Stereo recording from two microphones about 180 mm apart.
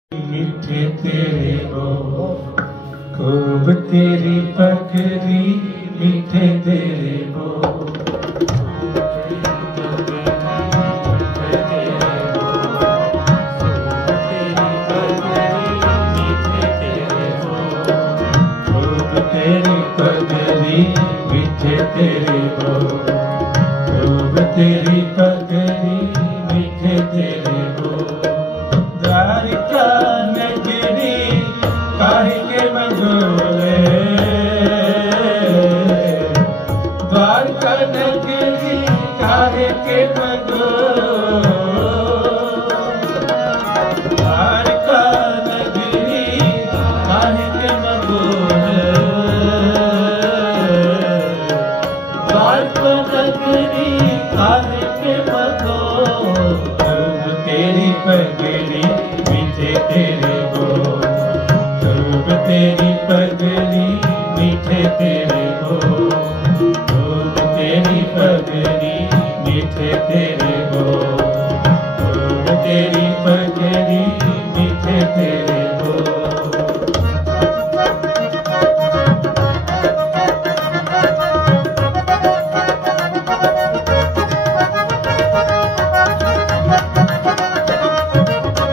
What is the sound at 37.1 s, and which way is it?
Music, 15° right (ahead or behind).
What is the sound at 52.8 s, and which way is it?
Music, 15° right (ahead or behind).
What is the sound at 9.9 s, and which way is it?
Tabla, 15° right (ahead or behind).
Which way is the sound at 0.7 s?
15° right (ahead or behind).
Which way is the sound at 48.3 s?
15° right (ahead or behind).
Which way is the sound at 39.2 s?
15° right (ahead or behind).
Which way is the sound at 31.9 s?
15° right (ahead or behind).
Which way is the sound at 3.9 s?
15° right (ahead or behind).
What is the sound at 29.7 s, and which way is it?
Music, 15° right (ahead or behind).